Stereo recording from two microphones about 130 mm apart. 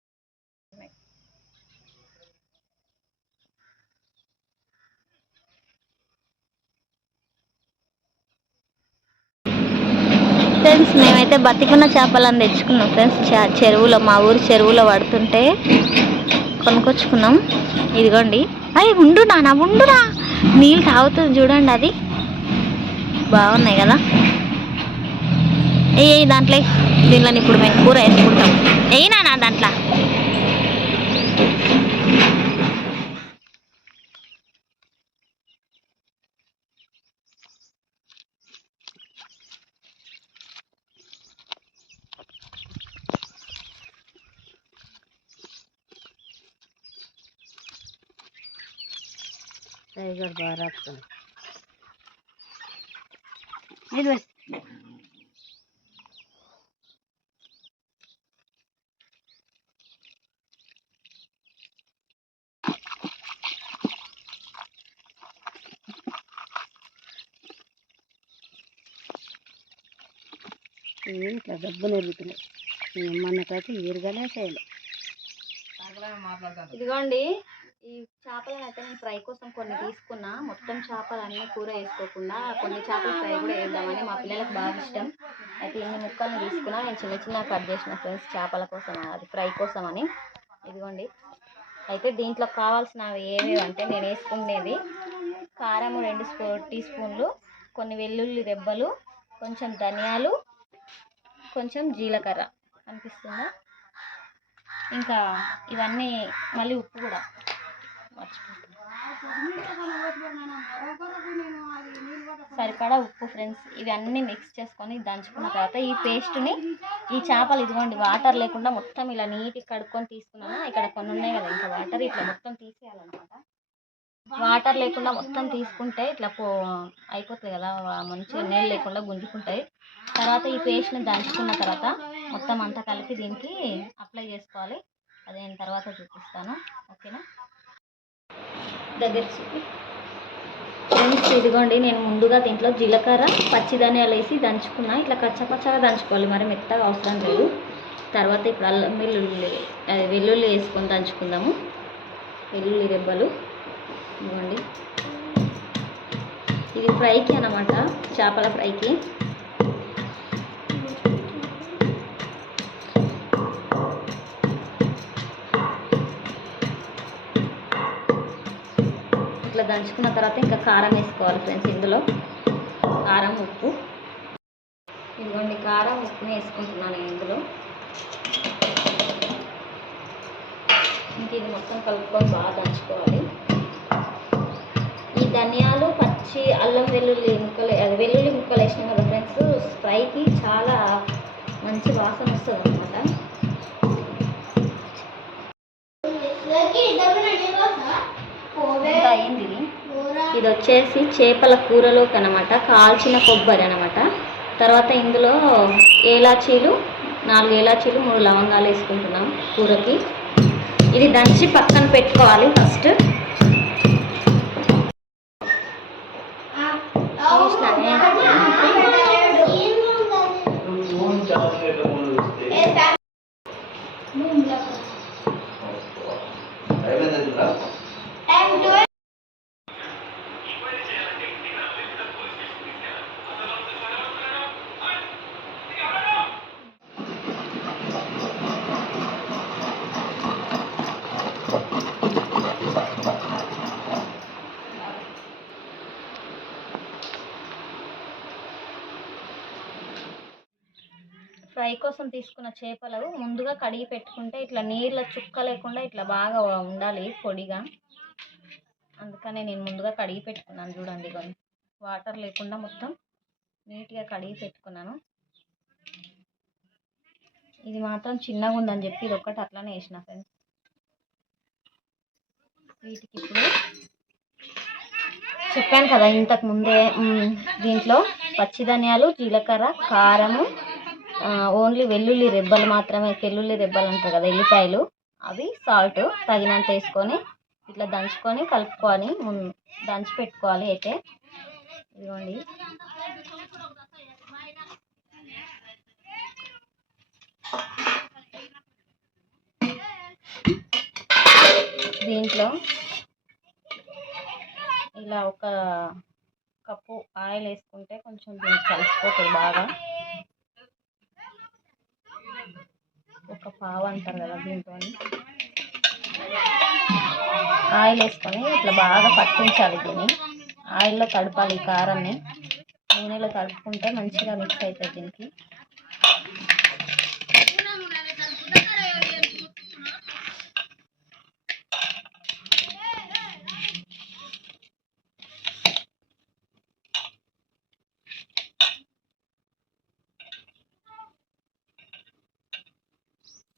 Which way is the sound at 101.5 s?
90° left.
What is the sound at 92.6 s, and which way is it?
Speech, 50° left (ahead or behind).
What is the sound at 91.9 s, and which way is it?
Speech, 30° left (ahead or behind).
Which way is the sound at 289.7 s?
45° left (ahead or behind).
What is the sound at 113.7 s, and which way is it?
A child's voice, 50° left (ahead or behind).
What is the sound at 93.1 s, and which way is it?
A child's voice, 75° left (ahead or behind).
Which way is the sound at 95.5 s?
50° left (ahead or behind).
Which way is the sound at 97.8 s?
70° left (ahead or behind).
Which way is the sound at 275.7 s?
40° left (ahead or behind).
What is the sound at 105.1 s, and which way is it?
A child's voice, 60° left (ahead or behind).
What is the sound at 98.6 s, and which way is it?
A child's voice, 50° left (ahead or behind).